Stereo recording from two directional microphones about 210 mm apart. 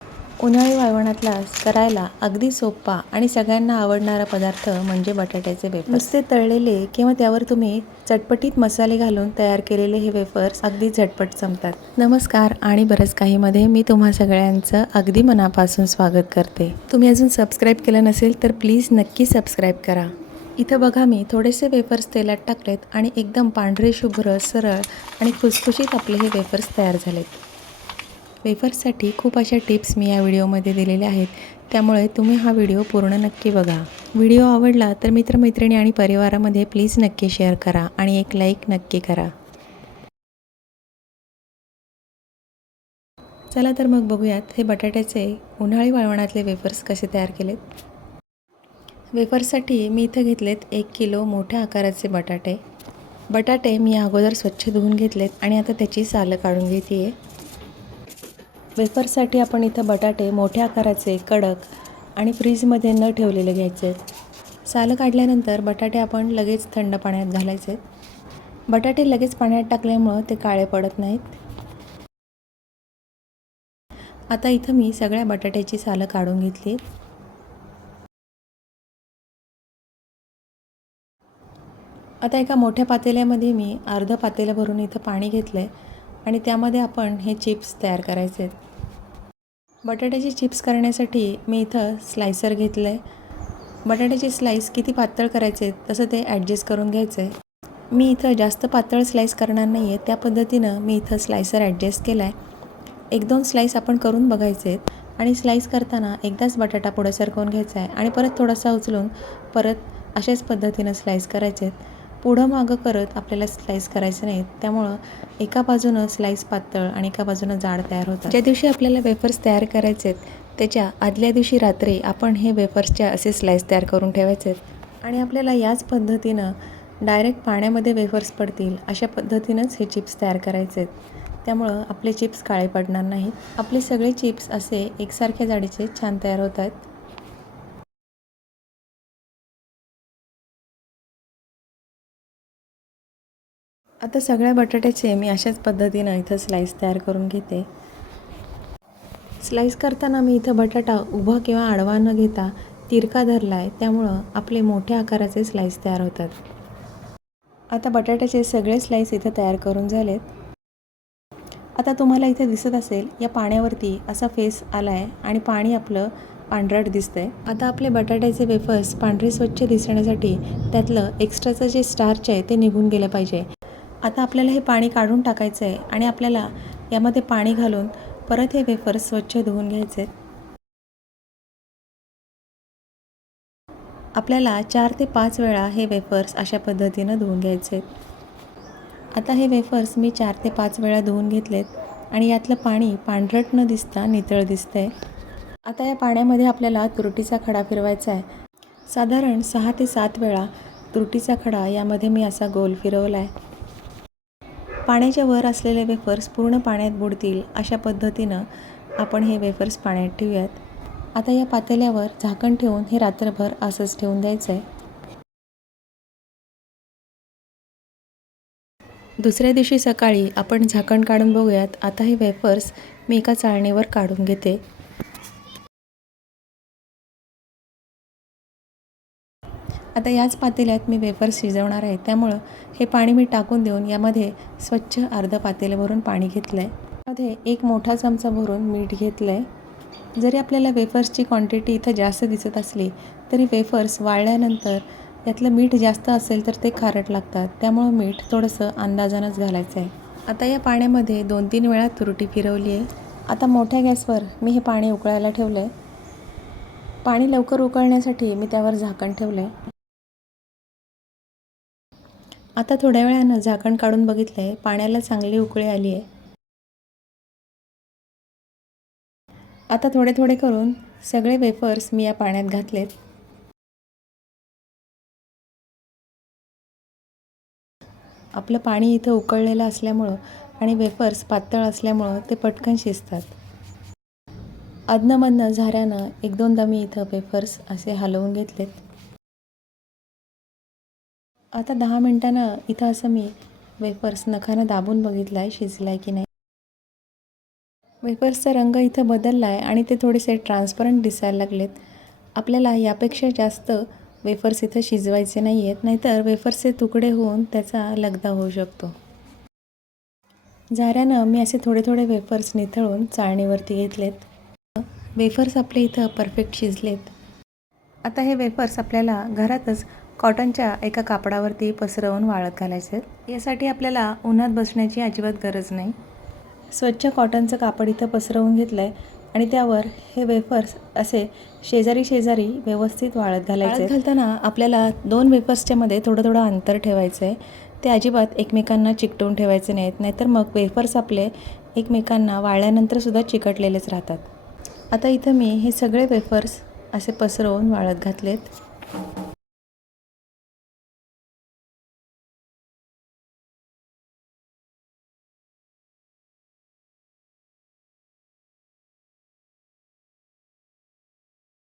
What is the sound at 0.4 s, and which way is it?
Speech, 25° left (ahead or behind).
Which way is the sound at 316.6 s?
40° left (ahead or behind).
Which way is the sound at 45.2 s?
40° left (ahead or behind).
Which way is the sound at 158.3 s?
30° left (ahead or behind).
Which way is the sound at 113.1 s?
30° left (ahead or behind).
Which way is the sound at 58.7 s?
25° left (ahead or behind).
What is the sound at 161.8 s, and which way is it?
A woman's voice, 30° left (ahead or behind).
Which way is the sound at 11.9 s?
40° left (ahead or behind).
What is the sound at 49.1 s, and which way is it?
A woman's voice, 40° left (ahead or behind).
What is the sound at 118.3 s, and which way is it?
A woman's voice, 40° left (ahead or behind).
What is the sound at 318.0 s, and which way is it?
A woman's voice, 15° left (ahead or behind).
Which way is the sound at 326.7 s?
30° left (ahead or behind).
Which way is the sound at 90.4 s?
30° left (ahead or behind).